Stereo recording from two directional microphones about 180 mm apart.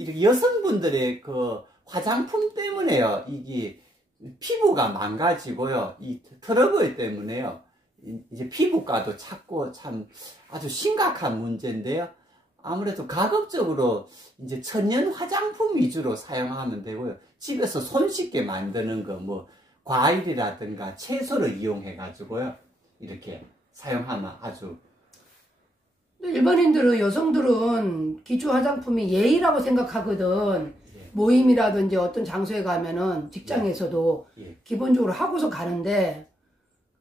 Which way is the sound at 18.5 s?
20° right (ahead or behind).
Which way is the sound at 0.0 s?
20° right (ahead or behind).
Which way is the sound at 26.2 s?
Centre (ahead or behind).